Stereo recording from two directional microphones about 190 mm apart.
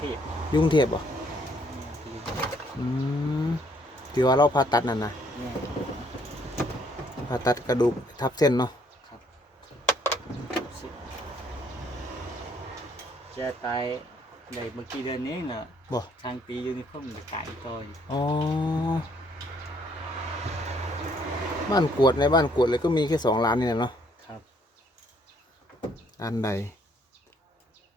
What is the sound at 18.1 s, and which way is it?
Speech, 25° left (ahead or behind).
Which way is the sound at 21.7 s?
20° left (ahead or behind).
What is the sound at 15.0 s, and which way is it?
Speech, 20° left (ahead or behind).